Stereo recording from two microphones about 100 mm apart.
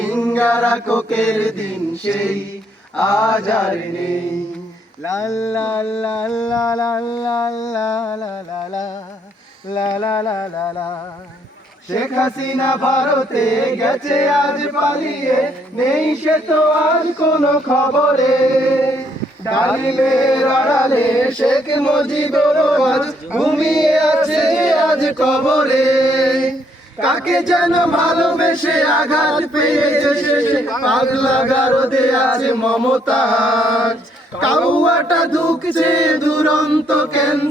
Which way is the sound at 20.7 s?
25° left (ahead or behind).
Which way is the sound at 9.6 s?
50° left (ahead or behind).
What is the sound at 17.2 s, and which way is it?
Mantra, 25° left (ahead or behind).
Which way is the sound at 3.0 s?
35° left (ahead or behind).